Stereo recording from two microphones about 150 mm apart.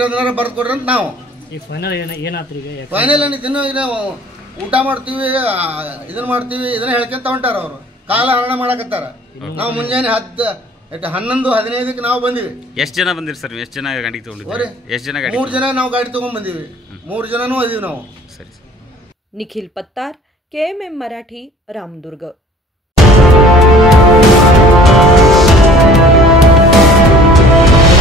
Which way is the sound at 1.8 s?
90° left.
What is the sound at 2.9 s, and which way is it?
A man's voice, 10° right (ahead or behind).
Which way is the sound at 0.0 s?
10° right (ahead or behind).